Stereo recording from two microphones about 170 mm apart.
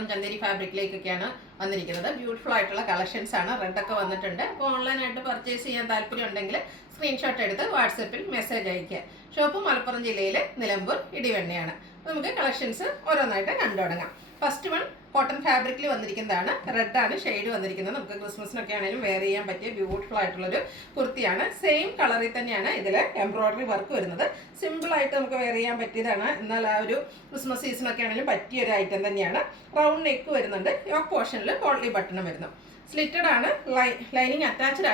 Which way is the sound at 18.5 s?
25° right (ahead or behind).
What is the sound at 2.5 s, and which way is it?
A woman's voice, 25° right (ahead or behind).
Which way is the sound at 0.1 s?
25° right (ahead or behind).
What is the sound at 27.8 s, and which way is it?
A woman's voice, 25° right (ahead or behind).